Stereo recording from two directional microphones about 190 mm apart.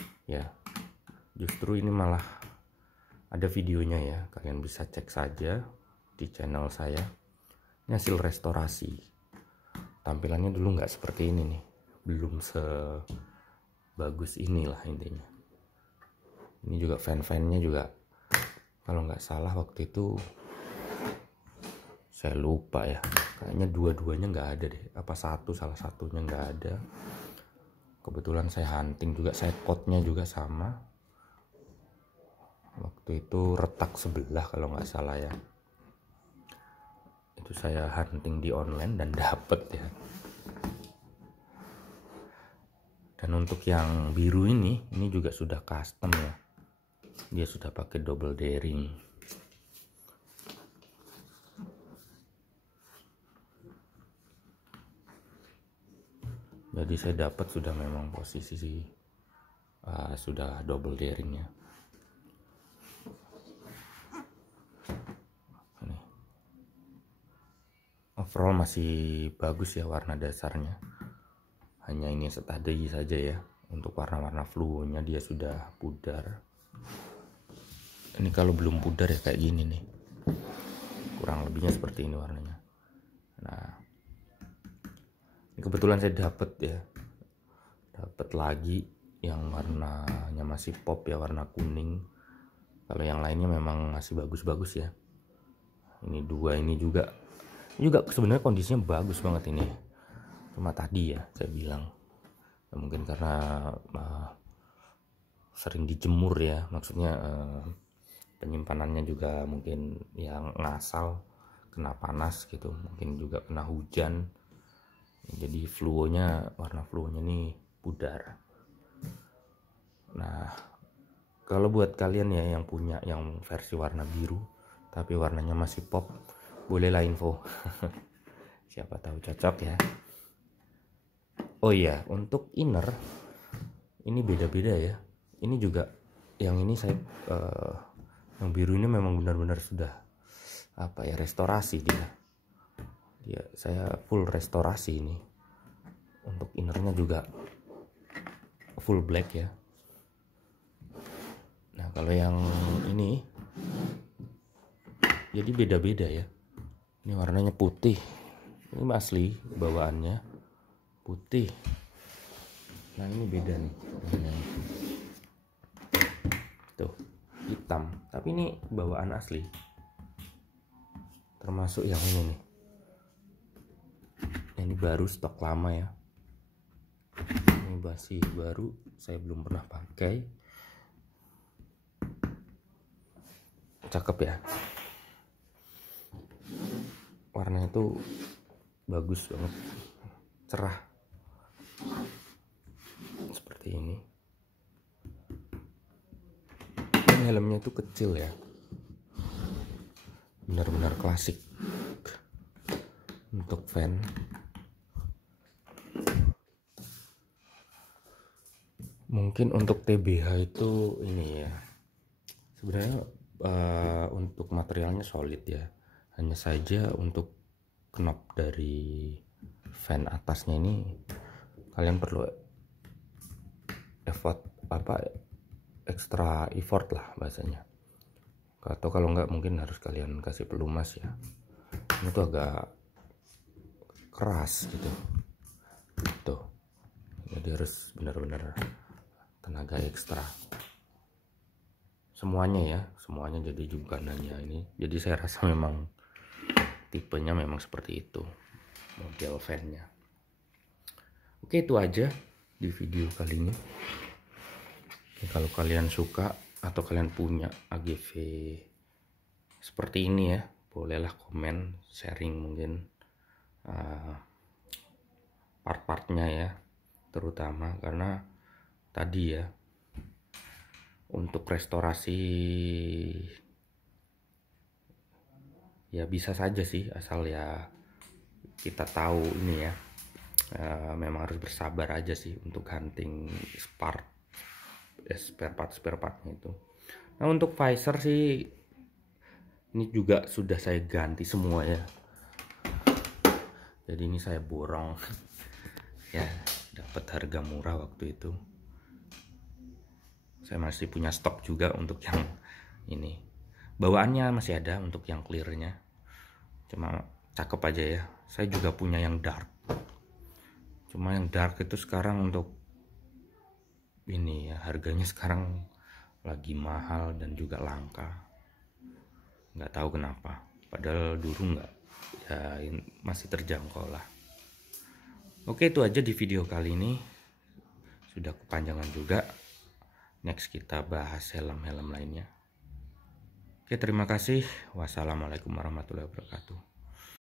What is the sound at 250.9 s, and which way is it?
Clicking, centre (ahead or behind).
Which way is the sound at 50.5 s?
5° left (ahead or behind).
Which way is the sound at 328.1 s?
10° right (ahead or behind).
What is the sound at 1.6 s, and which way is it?
Speech, 15° left (ahead or behind).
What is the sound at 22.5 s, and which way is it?
Computer keyboard, 10° left (ahead or behind).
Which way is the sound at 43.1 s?
10° left (ahead or behind).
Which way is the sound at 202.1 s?
25° left (ahead or behind).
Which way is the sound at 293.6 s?
15° left (ahead or behind).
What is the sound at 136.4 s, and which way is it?
Speech, 15° left (ahead or behind).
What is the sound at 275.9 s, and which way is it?
Speech, 5° right (ahead or behind).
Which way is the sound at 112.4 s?
20° left (ahead or behind).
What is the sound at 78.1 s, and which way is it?
Speech, 40° left (ahead or behind).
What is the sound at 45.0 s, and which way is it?
Speech, 10° left (ahead or behind).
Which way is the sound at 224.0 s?
15° left (ahead or behind).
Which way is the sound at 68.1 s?
10° left (ahead or behind).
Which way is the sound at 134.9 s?
20° left (ahead or behind).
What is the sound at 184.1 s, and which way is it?
Speech, 10° left (ahead or behind).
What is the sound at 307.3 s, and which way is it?
Speech, 15° right (ahead or behind).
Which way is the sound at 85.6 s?
15° left (ahead or behind).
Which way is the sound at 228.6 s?
10° left (ahead or behind).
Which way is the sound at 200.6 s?
25° left (ahead or behind).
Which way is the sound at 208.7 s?
Centre (ahead or behind).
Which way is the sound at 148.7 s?
35° left (ahead or behind).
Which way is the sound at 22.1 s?
10° left (ahead or behind).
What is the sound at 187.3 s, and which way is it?
Speech, 20° left (ahead or behind).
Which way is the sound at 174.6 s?
20° left (ahead or behind).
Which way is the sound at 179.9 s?
20° left (ahead or behind).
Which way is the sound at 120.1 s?
15° left (ahead or behind).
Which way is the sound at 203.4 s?
25° left (ahead or behind).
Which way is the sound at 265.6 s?
5° right (ahead or behind).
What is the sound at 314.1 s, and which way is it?
Speech, 10° right (ahead or behind).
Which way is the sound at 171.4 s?
20° left (ahead or behind).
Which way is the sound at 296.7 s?
Centre (ahead or behind).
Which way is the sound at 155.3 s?
35° left (ahead or behind).